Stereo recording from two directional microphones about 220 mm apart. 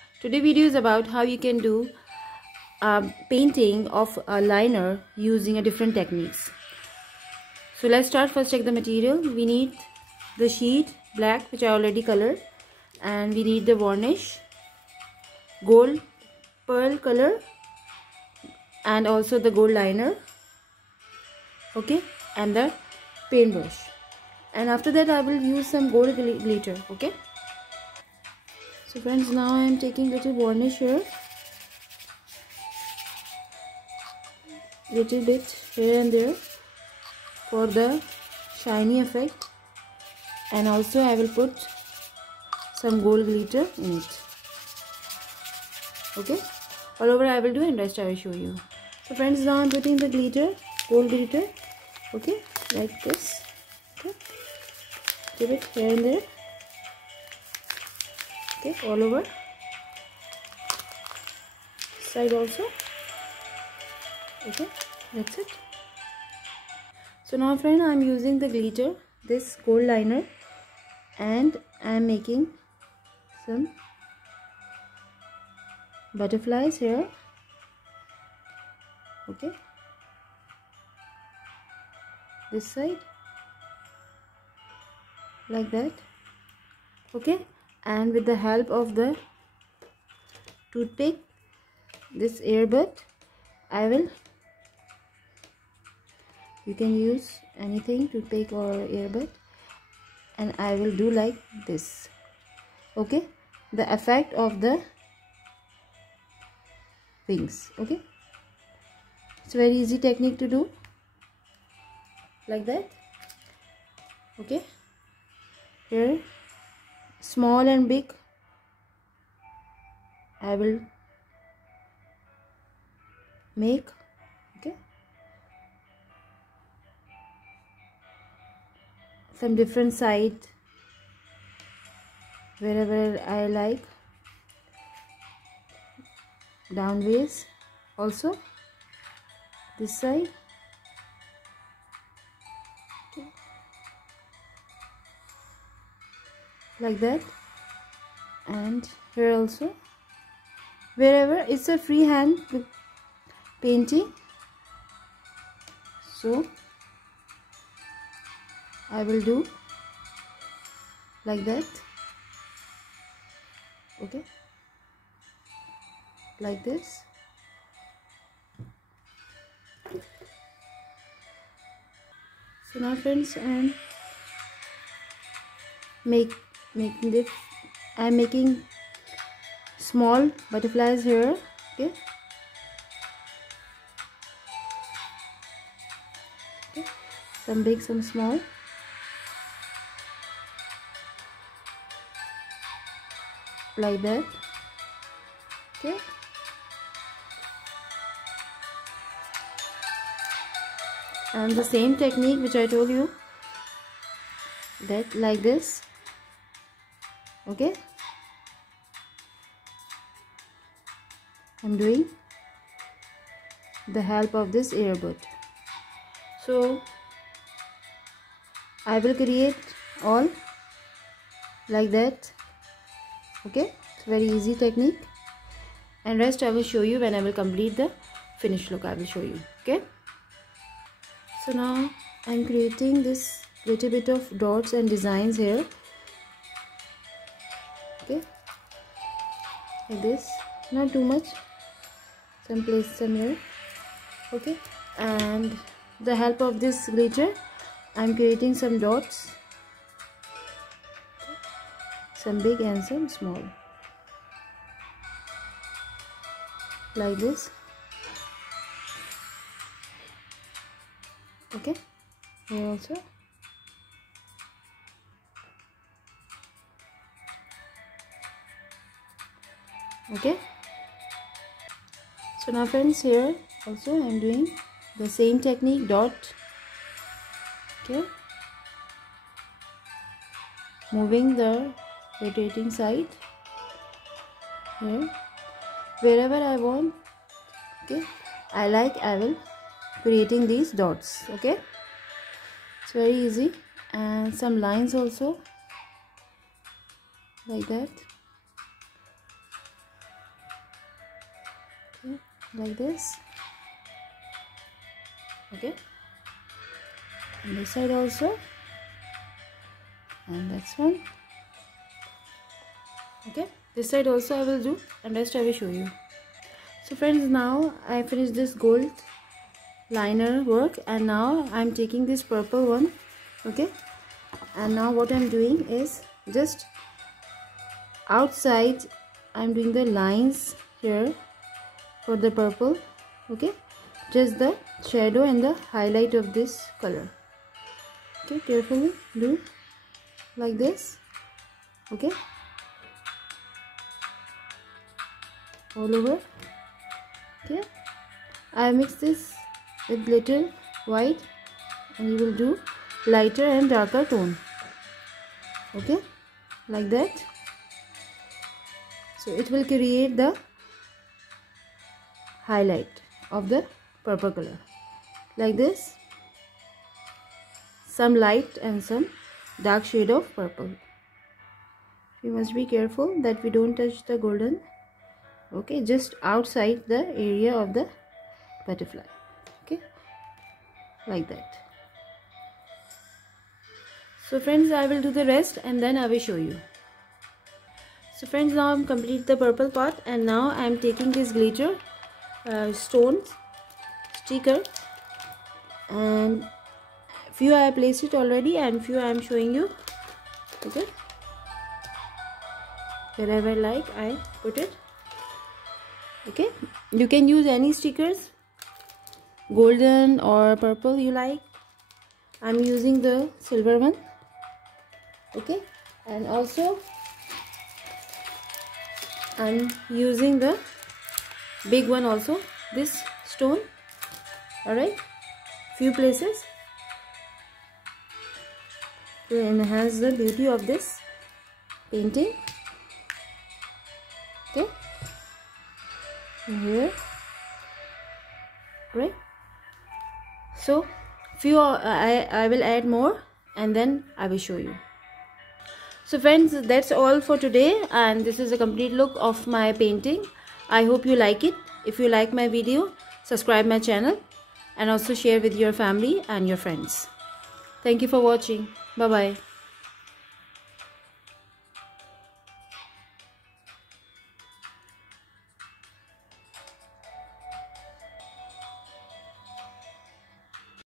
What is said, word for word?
Today video is about how you can do uh, painting of a liner using a different techniques. So let's start. First check the material. We need the sheet black, which I already colored, and we need the varnish, gold pearl color, and also the gold liner, okay, and the paintbrush. And after that I will use some gold glitter, okay. So friends, now I am taking little varnish here, little bit here and there for the shiny effect, and also I will put some gold glitter in it, okay. All over I will do, and rest I will show you. So friends, now I am putting the glitter, gold glitter, okay, like this, okay, give it here and there, okay, all over, side also, okay, that's it. So now friend, I am using the glitter, this gold liner, and I am making some butterflies here, okay, this side like that, okay, and with the help of the toothpick, this earbud, I will, you can use anything, toothpick or earbud, and I will do like this, okay, the effect of the wings, okay. It's a very easy technique to do, like that, okay. Here small and big I will make, okay, some different side wherever I like, downways also, this side, like that, and here also, wherever. It's a freehand painting, so I will do like that, okay, like this, so now friends, I am make making this I am making small butterflies here, okay, okay, some big, some small, like that, okay, and the same technique which I told you, that like this, okay, I'm doing the help of this earbud. So I will create all like that, okay. It's very easy technique, and rest I will show you when I will complete the finished look. I will show you, okay. So now I'm creating this little bit of dots and designs here, okay, like this, not too much, some place some here. Okay, and the help of this glitter I'm creating some dots, some big and some small, like this. Okay, here also. Okay, so now friends, here also I am doing the same technique, dot. Okay, moving the rotating side here wherever I want. Okay, I like I will creating these dots. Okay, it's very easy, and some lines also like that. Okay, like this. Okay, and this side also, and that's one. Okay, this side also I will do, and rest I will show you. So friends, now I finished this gold liner work, and now I'm taking this purple one. Okay, and now what I'm doing is just outside I'm doing the lines here for the purple. Okay, just the shadow and the highlight of this color. Okay, carefully do like this. Okay, all over. Okay, I mix this with little white, and you will do lighter and darker tone. Okay, like that. So it will create the highlight of the purple color, like this. Some light and some dark shade of purple. You must be careful that we don't touch the golden. Okay, just outside the area of the butterfly. Okay, like that. So friends, I will do the rest and then I will show you. So friends, now I'm complete the purple part, and now I am taking this glitter uh, stones sticker, and few I have placed it already and few I am showing you. Okay, wherever like I put it. Okay, you can use any stickers, golden or purple you like. I'm using the silver one. Okay, and also I'm using the big one also, this stone. Alright, few places to enhance the beauty of this painting. Okay, here, right? So few uh, I, I will add more and then I will show you. So friends, that's all for today, and this is a complete look of my painting. I hope you like it. If you like my video, subscribe my channel and also share with your family and your friends. Thank you for watching. Bye bye.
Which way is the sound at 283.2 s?
35° left (ahead or behind).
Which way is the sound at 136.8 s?
15° left (ahead or behind).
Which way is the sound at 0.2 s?
5° right (ahead or behind).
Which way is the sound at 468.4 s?
35° left (ahead or behind).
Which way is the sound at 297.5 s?
20° left (ahead or behind).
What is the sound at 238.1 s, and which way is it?
Speech, 15° left (ahead or behind).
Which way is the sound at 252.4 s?
15° left (ahead or behind).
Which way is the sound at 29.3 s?
20° right (ahead or behind).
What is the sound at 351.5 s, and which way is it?
Music, 50° left (ahead or behind).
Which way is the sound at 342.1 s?
50° left (ahead or behind).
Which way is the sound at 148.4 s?
10° left (ahead or behind).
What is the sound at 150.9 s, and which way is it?
Speech, 15° left (ahead or behind).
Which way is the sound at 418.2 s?
40° left (ahead or behind).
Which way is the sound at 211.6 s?
15° left (ahead or behind).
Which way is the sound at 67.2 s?
5° right (ahead or behind).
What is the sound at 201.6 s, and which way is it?
A woman's voice, 5° right (ahead or behind).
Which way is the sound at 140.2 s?
50° left (ahead or behind).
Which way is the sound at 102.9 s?
15° left (ahead or behind).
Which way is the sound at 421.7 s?
5° right (ahead or behind).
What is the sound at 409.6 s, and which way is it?
Speech, 35° right (ahead or behind).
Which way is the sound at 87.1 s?
10° right (ahead or behind).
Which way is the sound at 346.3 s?
55° left (ahead or behind).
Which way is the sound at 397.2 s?
30° right (ahead or behind).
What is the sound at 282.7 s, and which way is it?
Speech, 25° left (ahead or behind).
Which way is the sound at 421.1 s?
50° left (ahead or behind).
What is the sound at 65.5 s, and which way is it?
Music, 35° left (ahead or behind).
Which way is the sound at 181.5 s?
50° left (ahead or behind).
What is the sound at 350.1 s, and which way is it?
Speech, 15° right (ahead or behind).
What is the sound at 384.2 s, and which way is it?
A woman's voice, 5° right (ahead or behind).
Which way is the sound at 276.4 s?
40° left (ahead or behind).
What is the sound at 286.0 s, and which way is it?
Speech, 20° left (ahead or behind).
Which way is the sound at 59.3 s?
35° left (ahead or behind).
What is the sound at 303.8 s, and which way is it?
Music, 35° left (ahead or behind).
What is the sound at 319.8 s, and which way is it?
A woman's voice, 5° right (ahead or behind).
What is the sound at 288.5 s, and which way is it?
Speech, 10° left (ahead or behind).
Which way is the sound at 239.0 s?
35° left (ahead or behind).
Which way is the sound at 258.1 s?
45° left (ahead or behind).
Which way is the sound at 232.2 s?
15° left (ahead or behind).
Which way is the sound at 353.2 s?
10° right (ahead or behind).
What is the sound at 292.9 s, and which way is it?
Speech, 20° left (ahead or behind).